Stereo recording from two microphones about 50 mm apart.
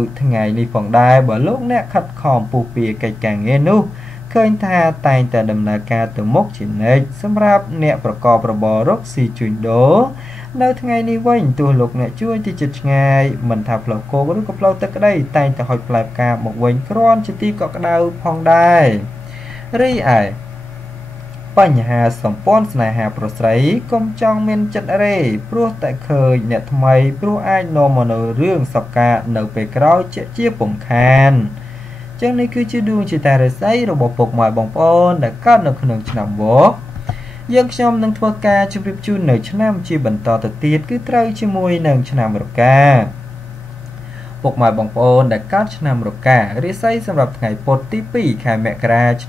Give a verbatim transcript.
ngày đi phòng đai bởi lúc nè khát khom phù bìa cày càng nghe nu khơi tha tay ta đầm nà ca từ mốc chỉ nê xâm rạp nè bà cò bà bò rốc xì chuyển đố nơi ngày đi với tù lục nè chui thì chịch ngày mình thạp lọc cô có lúc có lâu tất đây tay ta hỏi lại ca một quên kron chỉ tí có cái đau phong đai ri aiปัญหาสมปองสนายหาโปรไซกมจองเมนจัดเร่พรัวแต่เคยเนี่ยทำไมพรัวไอ้นอมโนเรื่องสับกาเนไปกร้อยเจี๊ยเจี๊ยปุ่มคานจังนี้คือชื่อดวงจิตาเรไซระบบปกหมายบองปอนแต่ก้าวหนึ่งขนมฉลามวอกยังชมนังทัวกาจุบิบจูนหนึ่งชนะมจีบันต่อตัวตีดคือเต้าชิมวยหนึ่งชนะมรกาปกหมายบองปอนแต่ก้าวชนะมรกาเรไซสำหรับไงปดที่ปีขายแมกราช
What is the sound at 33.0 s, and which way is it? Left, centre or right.
Speech, centre.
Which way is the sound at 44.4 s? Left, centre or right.
Centre.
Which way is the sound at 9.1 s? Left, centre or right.
Centre.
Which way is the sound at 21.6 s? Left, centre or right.
Centre.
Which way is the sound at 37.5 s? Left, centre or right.
Centre.